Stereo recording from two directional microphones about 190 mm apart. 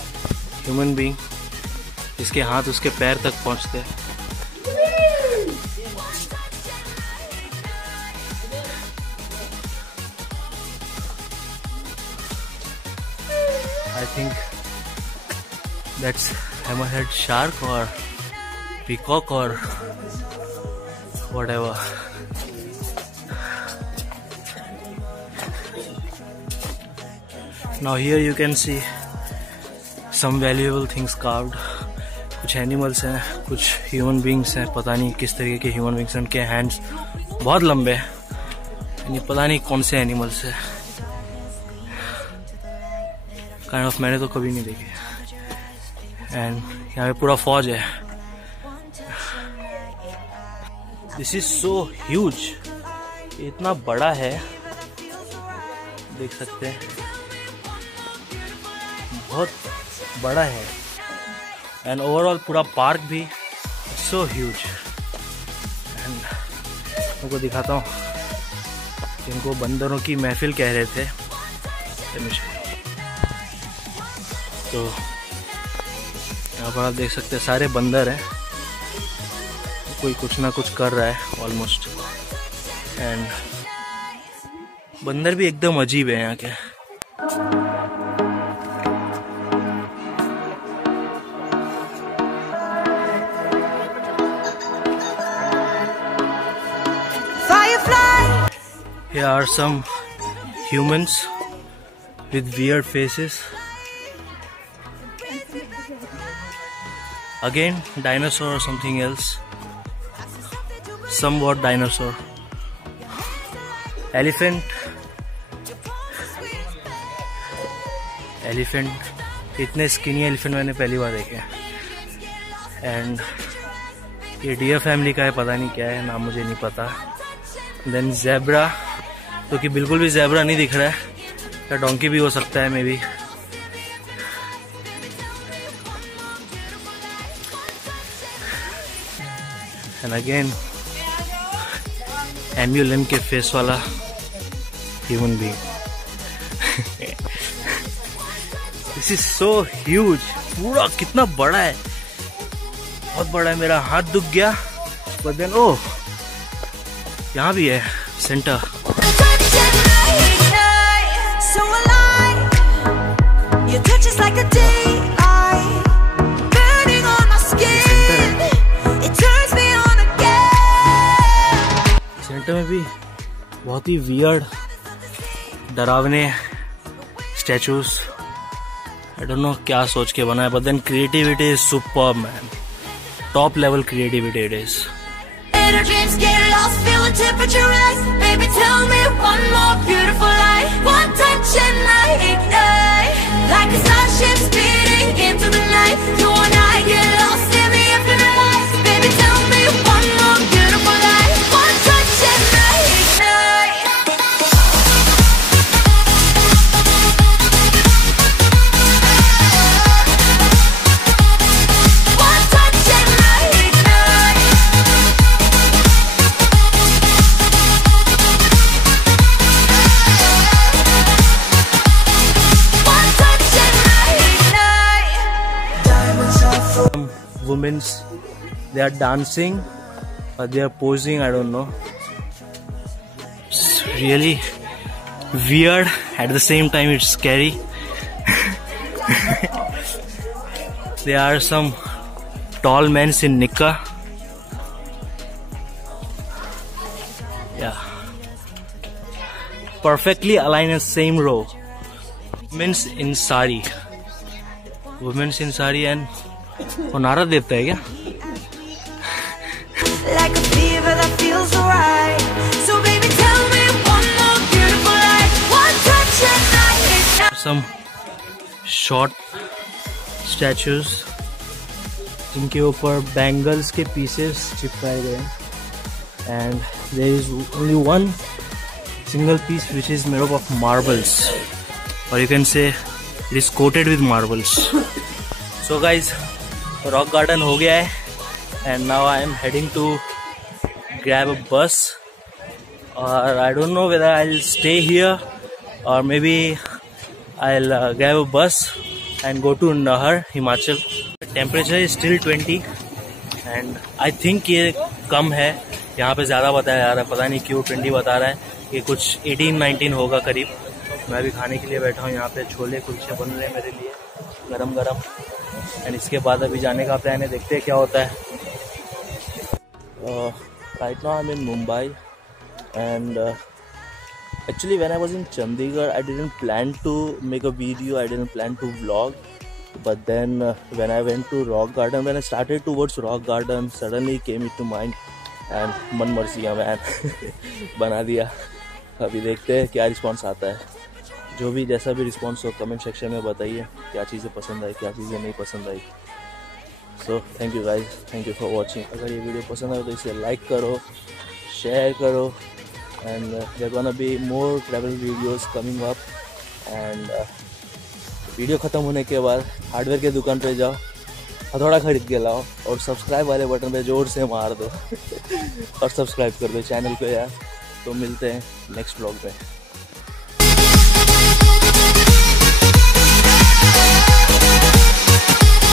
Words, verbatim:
Human being जिसके हाथ उसके पैर तक पहुंचते हैं। I think that's hammerhead shark or peacock or whatever. Now here you can see some valuable things carved. कुछ एनिमल्स हैं, कुछ ह्यूमन बींग्स हैं, पता नहीं किस तरीके के ह्यूमन बींग्स हैं। उनके हैंड्स बहुत लंबे हैं, यानी पता नहीं कौन से एनिमल्स हैं। काइंड ऑफ मैंने तो कभी नहीं देखे। एंड यहाँ पे पूरा फौज है। दिस इज सो ह्यूज, इतना बड़ा है, देख सकते हैं बहुत बड़ा है। एंड ओवरऑल पूरा पार्क भी सो ह्यूज। एंड उनको दिखाता हूँ, इनको बंदरों की महफिल कह रहे थे। तो यहाँ पर आप देख सकते हैं सारे बंदर हैं, कोई कुछ ना कुछ कर रहा है ऑलमोस्ट। एंड बंदर भी एकदम अजीब है यहाँ के। Here are some humans with weird faces. Again, dinosaur or something else. Somewhat dinosaur. Elephant. Elephant. इतने skinny elephant मैंने पहली बार देखे। And ये डियर फैमिली का है, पता नहीं क्या है, नाम मुझे नहीं पता। Then zebra, तो कि बिल्कुल भी zebra नहीं दिख रहा है, या डोंकी भी हो सकता है may be. And again ambulance के फेस वाला human being. This is so huge, पूरा कितना बड़ा है, बहुत बड़ा है। मेरा हाथ दुख गया, बट देन ओह यहाँ भी है सेंटर। सेंटर में भी बहुत ही वियर्ड डरावने स्टैचूज। आई डोंट नो क्या सोच के बना है, but then creativity is superb man, top level creativity it is. Temperature rise, baby tell me one more beautiful light, one touch and I ignite, like a starship speeding into the night, you and I get lost in the infinite light, baby tell me one more beautiful light, one touch and I ignite. Women's, they are dancing or they are posing, I don't know. It's really weird, at the same time it's scary. There are some tall men in Nikah. Yeah, perfectly aligned in same row. Women's in sari, women's in sari and वो नारा देता है क्या? Like a fever that feels alright. So baby tell me one more beautiful life. One touch and I ignite. Some short statues जिनके ऊपर bangles के pieces चिपकाए गए हैं. And there is only one single piece which is made up of marbles, or you can say it is coated with marbles. So guys, rock garden हो गया है and now I am heading to grab a बस, और I don't know whether I will stay here और may B I will grab a बस and go to नहर, Himachal. Temperature is still twenty and I think ये कम है, यहाँ पे ज़्यादा बताया जा रहा है, पता नहीं क्यों ट्वेंटी बता रहा है. ये कुछ एटीन नाइनटीन होगा करीब. मैं भी खाने के लिए बैठा हूँ यहाँ पे, छोले कुलचे बन रहे हैं मेरे लिए गरम गरम. एंड इसके बाद अभी जाने का प्लान है, देखते हैं क्या होता है. Right now I am in Mumbai and actually when I was in Chandigarh I didn't plan to make a video, I didn't plan to vlog, but then when I went to rock garden, when I started towards rock garden, suddenly came it to mind and मन मर्जियाँ man बना दिया. अभी देखते हैं क्या response आता है. जो भी जैसा भी रिस्पॉन्स हो कमेंट सेक्शन में बताइए, क्या चीज़ें पसंद आई, क्या चीज़ें नहीं पसंद आई. So thank you guys, thank you for watching. अगर ये वीडियो पसंद आए तो इसे लाइक करो, शेयर करो, and there gonna be more travel videos coming up. And video ख़त्म होने के बाद हार्डवेयर के दुकान पे जाओ, हथौड़ा खरीद के लाओ और सब्सक्राइब वाले बटन पे जोर से मार दो और सब्सक्राइब कर दो चैनल को यार. तो मिलते हैं नेक्स्ट व्लॉग में.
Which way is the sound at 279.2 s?
10° right (ahead or behind).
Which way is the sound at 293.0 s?
5° right (ahead or behind).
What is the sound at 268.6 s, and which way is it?
Music, centre (ahead or behind).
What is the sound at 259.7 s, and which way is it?
Music, centre (ahead or behind).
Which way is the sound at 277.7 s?
15° right (ahead or behind).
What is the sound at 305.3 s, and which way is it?
Speech, centre (ahead or behind).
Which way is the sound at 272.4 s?
10° right (ahead or behind).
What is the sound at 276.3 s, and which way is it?
Speech, 15° right (ahead or behind).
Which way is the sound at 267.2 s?
5° right (ahead or behind).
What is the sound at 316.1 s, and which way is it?
Speech, 5° right (ahead or behind).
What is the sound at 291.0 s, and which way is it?
Speech, 5° right (ahead or behind).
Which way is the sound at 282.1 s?
Centre (ahead or behind).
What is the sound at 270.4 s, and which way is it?
Speech, 5° right (ahead or behind).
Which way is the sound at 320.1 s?
Centre (ahead or behind).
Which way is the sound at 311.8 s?
10° right (ahead or behind).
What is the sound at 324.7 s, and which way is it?
Speech, 20° right (ahead or behind).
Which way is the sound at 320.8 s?
20° right (ahead or behind).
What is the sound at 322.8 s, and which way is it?
Speech, 30° right (ahead or behind).